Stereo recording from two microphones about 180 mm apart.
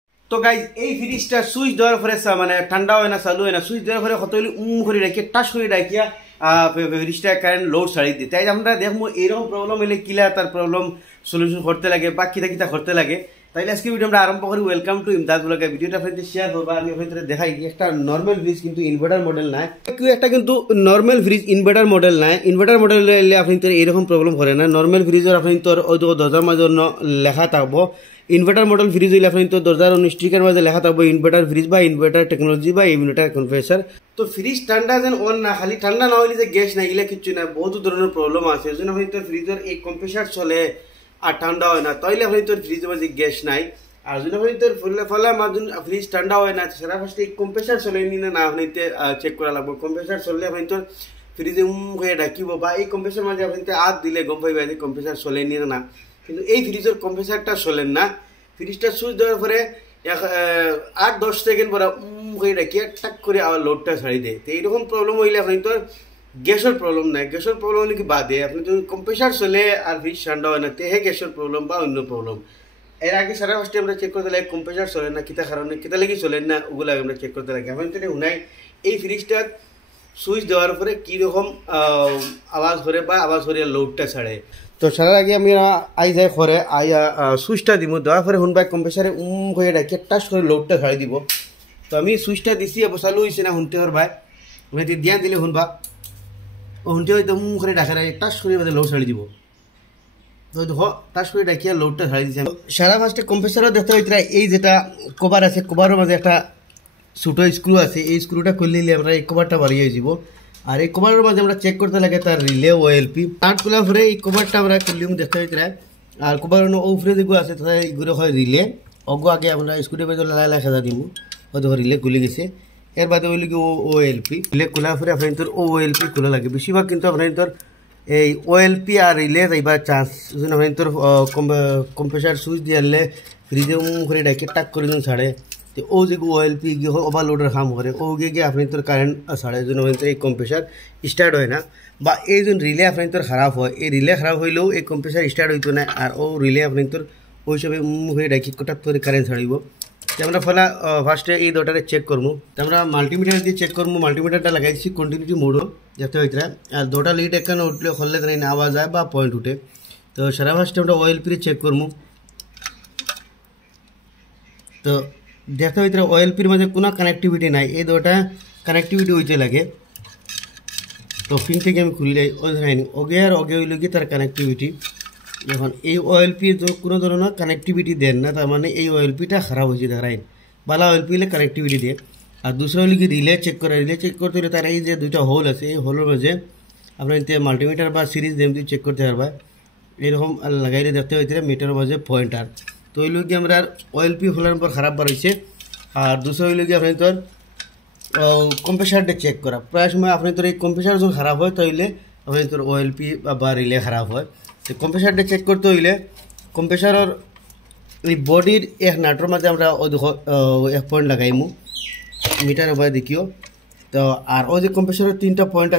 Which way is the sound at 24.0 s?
45° left (ahead or behind).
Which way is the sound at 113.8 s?
20° left (ahead or behind).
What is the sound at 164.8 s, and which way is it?
A man's voice, 40° left (ahead or behind).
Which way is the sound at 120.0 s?
30° left (ahead or behind).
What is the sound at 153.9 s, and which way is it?
Speech, 45° left (ahead or behind).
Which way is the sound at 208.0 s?
40° left (ahead or behind).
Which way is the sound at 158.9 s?
30° left (ahead or behind).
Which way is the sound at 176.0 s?
40° left (ahead or behind).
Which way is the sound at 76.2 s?
20° left (ahead or behind).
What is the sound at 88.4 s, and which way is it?
A man's voice, 25° left (ahead or behind).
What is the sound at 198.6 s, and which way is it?
A man's voice, 40° left (ahead or behind).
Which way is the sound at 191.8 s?
40° left (ahead or behind).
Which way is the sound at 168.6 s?
45° left (ahead or behind).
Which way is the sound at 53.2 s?
20° left (ahead or behind).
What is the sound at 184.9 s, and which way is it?
Speech, 40° left (ahead or behind).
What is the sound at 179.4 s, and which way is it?
Speech, 40° left (ahead or behind).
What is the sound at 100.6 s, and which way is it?
Speech, 25° left (ahead or behind).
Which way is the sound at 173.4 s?
40° left (ahead or behind).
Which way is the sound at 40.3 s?
20° left (ahead or behind).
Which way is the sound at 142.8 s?
10° left (ahead or behind).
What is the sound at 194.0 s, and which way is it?
A man's voice, 45° left (ahead or behind).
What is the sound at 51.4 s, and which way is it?
A man's voice, 20° left (ahead or behind).